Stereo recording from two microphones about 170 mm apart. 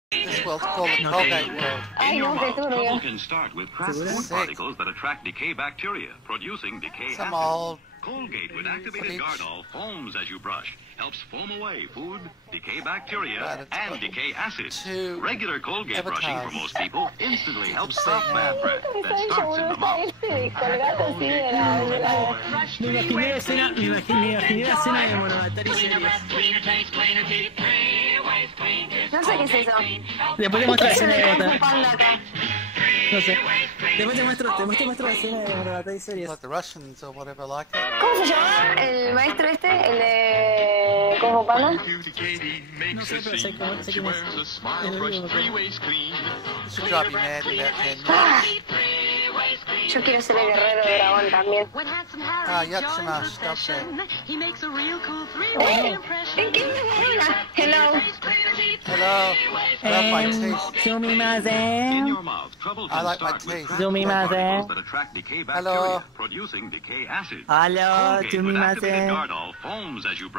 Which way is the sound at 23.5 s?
40° left (ahead or behind).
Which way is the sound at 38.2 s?
45° right (ahead or behind).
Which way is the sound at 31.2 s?
45° right (ahead or behind).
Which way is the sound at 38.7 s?
65° right (ahead or behind).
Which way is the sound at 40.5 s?
35° right (ahead or behind).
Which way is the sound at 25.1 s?
20° right (ahead or behind).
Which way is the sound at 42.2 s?
65° left (ahead or behind).